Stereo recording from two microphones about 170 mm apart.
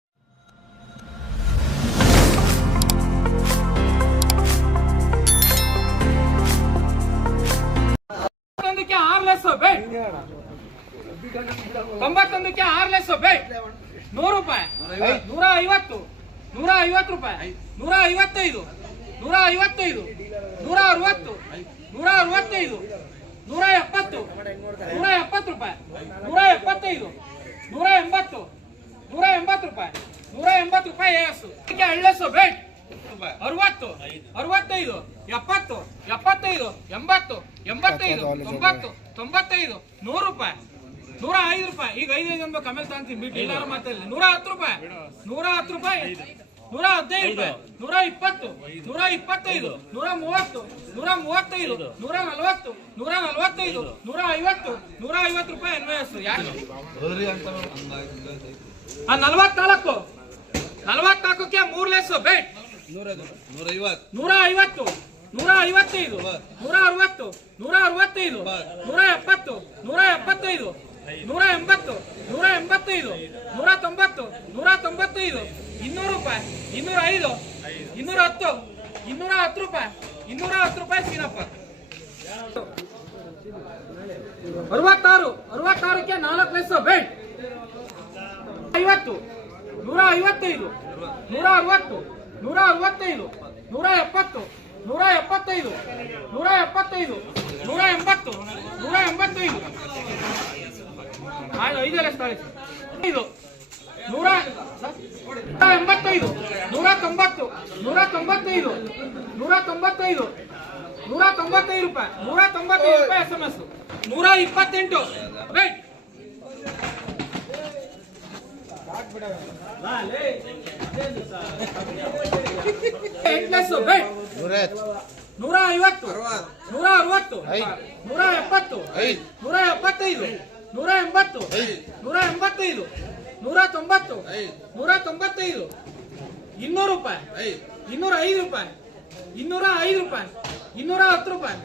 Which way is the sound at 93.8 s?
20° left (ahead or behind).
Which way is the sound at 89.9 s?
15° left (ahead or behind).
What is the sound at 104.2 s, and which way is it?
A man's voice, 10° left (ahead or behind).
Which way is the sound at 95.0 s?
20° left (ahead or behind).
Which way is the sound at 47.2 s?
5° left (ahead or behind).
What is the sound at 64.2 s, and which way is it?
A man's voice, 10° left (ahead or behind).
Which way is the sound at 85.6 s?
15° left (ahead or behind).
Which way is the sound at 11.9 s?
25° left (ahead or behind).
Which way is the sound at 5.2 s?
Centre (ahead or behind).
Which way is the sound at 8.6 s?
30° left (ahead or behind).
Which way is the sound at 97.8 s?
10° left (ahead or behind).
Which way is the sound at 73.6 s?
10° left (ahead or behind).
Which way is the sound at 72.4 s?
10° left (ahead or behind).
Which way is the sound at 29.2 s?
15° left (ahead or behind).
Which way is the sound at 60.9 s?
10° left (ahead or behind).